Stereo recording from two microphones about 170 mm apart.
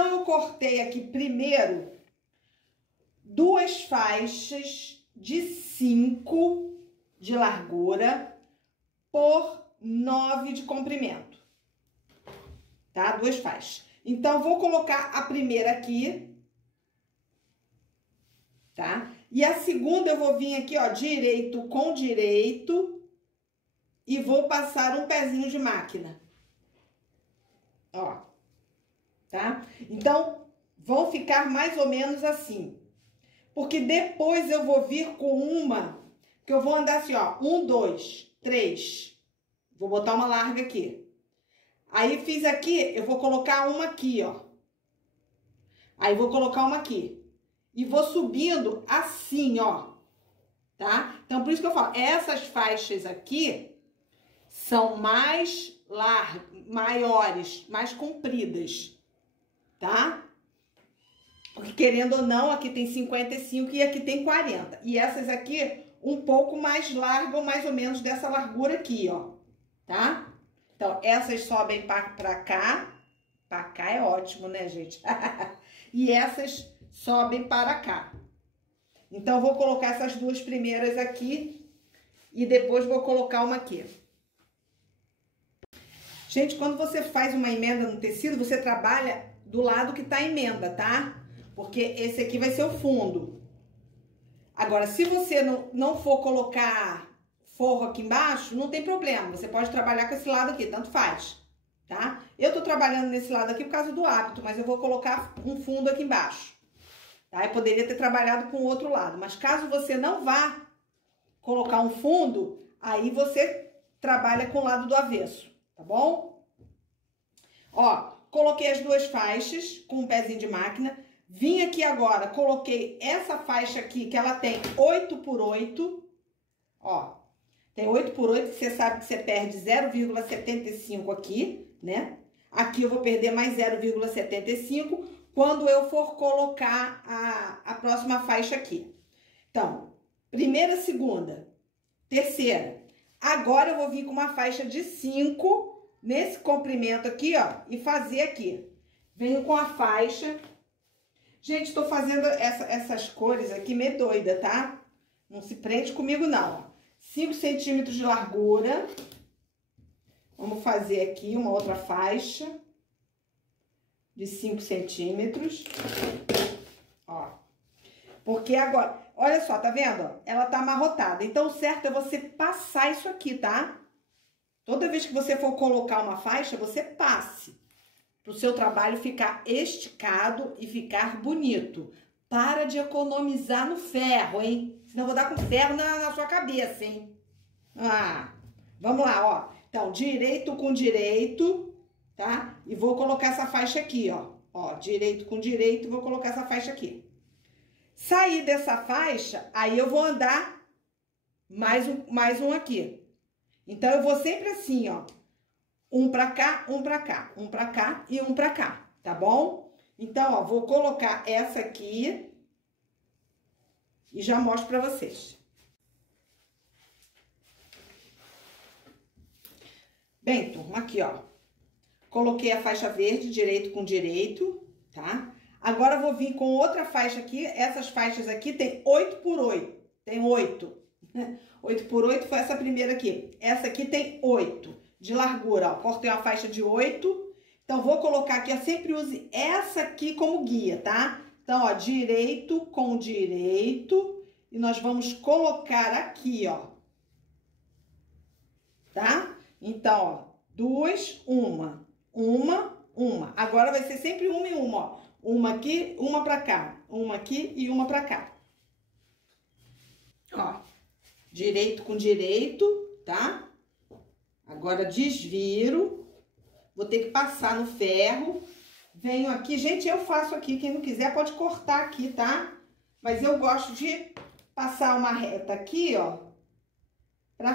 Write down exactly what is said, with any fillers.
Eu cortei aqui primeiro duas faixas de cinco de largura por nove de comprimento, tá? Duas faixas. Então, vou colocar a primeira aqui, tá? E a segunda eu vou vir aqui, ó, direito com direito e vou passar um pezinho de máquina, ó, tá? Então, vão ficar mais ou menos assim, porque depois eu vou vir com uma, que eu vou andar assim, ó, um, dois, três, vou botar uma larga aqui. Aí, fiz aqui, eu vou colocar uma aqui, ó. Aí, vou colocar uma aqui. E vou subindo assim, ó. Tá? Então, por isso que eu falo, essas faixas aqui são mais largas, maiores, mais compridas. Tá? Porque, querendo ou não, aqui tem cinquenta e cinco e aqui tem quarenta. E essas aqui, um pouco mais largas, mais ou menos dessa largura aqui, ó. Tá? Então, essas sobem pra, pra cá. Pra cá é ótimo, né, gente? E essas sobem para cá. Então, vou colocar essas duas primeiras aqui. E depois vou colocar uma aqui. Gente, quando você faz uma emenda no tecido, você trabalha do lado que tá a emenda, tá? Porque esse aqui vai ser o fundo. Agora, se você não, não for colocar forro aqui embaixo, não tem problema, você pode trabalhar com esse lado aqui, tanto faz, tá? Eu tô trabalhando nesse lado aqui por causa do hábito, mas eu vou colocar um fundo aqui embaixo, tá? Eu poderia ter trabalhado com o outro lado, mas caso você não vá colocar um fundo, aí você trabalha com o lado do avesso, tá bom? Ó, coloquei as duas faixas com um pezinho de máquina, vim aqui agora, coloquei essa faixa aqui, que ela tem oito por oito, ó. Tem oito por oito, que você sabe que você perde zero vírgula setenta e cinco aqui, né? Aqui eu vou perder mais zero vírgula setenta e cinco quando eu for colocar a, a próxima faixa aqui. Então, primeira, segunda, terceira. Agora eu vou vir com uma faixa de cinco nesse comprimento aqui, ó, e fazer aqui. Venho com a faixa. Gente, tô fazendo essa, essas cores aqui meio doida, tá? Não se prende comigo, não, ó. cinco centímetros de largura. Vamos fazer aqui uma outra faixa de cinco centímetros. Ó. Porque agora, olha só, tá vendo? Ela tá amarrotada. Então, o certo é você passar isso aqui, tá? Toda vez que você for colocar uma faixa, você passe. Pro seu trabalho ficar esticado e ficar bonito. Para de economizar no ferro, hein? Senão eu vou dar com ferro na, na sua cabeça, hein? Ah, vamos lá, ó. Então, direito com direito, tá? E vou colocar essa faixa aqui, ó. Ó, direito com direito, vou colocar essa faixa aqui. Sair dessa faixa, aí eu vou andar mais um, mais um aqui. Então, eu vou sempre assim, ó. Um pra cá, um pra cá, um pra cá e um pra cá, tá bom? Então, ó, vou colocar essa aqui e já mostro pra vocês. Bem, turma, aqui, ó. Coloquei a faixa verde, direito com direito, tá? Agora, eu vou vir com outra faixa aqui. Essas faixas aqui tem oito por oito. Tem oito. oito por oito foi essa primeira aqui. Essa aqui tem oito de largura, ó. Cortei uma faixa de oito. Então, vou colocar aqui, eu sempre use essa aqui como guia, tá? Então, ó, direito com direito. E nós vamos colocar aqui, ó. Tá? Então, ó, duas, uma, uma, uma. Agora, vai ser sempre uma e uma, ó. Uma aqui, uma pra cá. Uma aqui e uma pra cá. Ó, direito com direito, tá? Agora, desviro. Vou ter que passar no ferro. Venho aqui. Gente, eu faço aqui. Quem não quiser pode cortar aqui, tá? Mas eu gosto de passar uma reta aqui, ó.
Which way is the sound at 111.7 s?
50° right (ahead or behind).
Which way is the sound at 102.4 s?
60° right (ahead or behind).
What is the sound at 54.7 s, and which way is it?
Speech, 20° right (ahead or behind).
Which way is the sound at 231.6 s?
50° right (ahead or behind).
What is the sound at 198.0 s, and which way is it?
A woman's voice, 60° right (ahead or behind).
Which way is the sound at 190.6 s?
50° right (ahead or behind).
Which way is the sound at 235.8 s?
50° right (ahead or behind).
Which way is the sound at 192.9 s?
45° right (ahead or behind).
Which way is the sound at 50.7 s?
25° right (ahead or behind).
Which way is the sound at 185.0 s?
60° right (ahead or behind).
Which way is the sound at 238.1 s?
25° right (ahead or behind).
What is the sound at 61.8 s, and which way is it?
A woman's voice, 55° right (ahead or behind).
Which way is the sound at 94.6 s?
60° right (ahead or behind).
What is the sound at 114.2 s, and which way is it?
Speech, 50° right (ahead or behind).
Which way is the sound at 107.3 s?
55° right (ahead or behind).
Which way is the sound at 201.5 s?
60° right (ahead or behind).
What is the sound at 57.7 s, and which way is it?
Speech, 40° right (ahead or behind).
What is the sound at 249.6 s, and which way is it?
A woman's voice, 55° right (ahead or behind).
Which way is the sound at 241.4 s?
40° right (ahead or behind).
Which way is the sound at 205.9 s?
55° right (ahead or behind).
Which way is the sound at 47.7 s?
30° right (ahead or behind).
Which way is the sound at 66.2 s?
30° right (ahead or behind).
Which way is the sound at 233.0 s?
50° right (ahead or behind).